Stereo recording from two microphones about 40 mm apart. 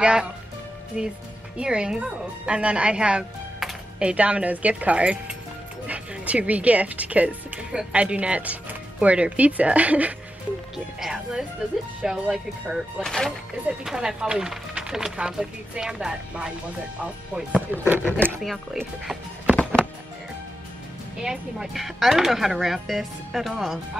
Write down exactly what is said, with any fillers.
got these earrings, oh. and then I have a Domino's gift card to re-gift because I do not order pizza. Atlas, does it show like a curve? Like, I don't, is it because I probably took a conflict exam that mine wasn't off points too? It's the ugly. And he might. I don't know how to wrap this at all.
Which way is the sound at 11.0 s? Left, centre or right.
Centre.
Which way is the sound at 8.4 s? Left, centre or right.
Right.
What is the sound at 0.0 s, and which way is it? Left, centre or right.
Speech, right.